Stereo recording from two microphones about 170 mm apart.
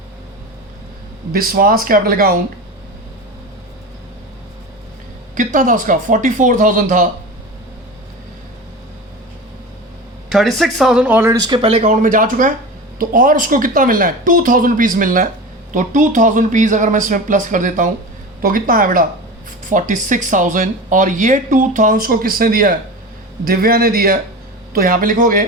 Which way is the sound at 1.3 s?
60° right (ahead or behind).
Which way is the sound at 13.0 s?
55° right (ahead or behind).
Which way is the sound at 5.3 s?
50° right (ahead or behind).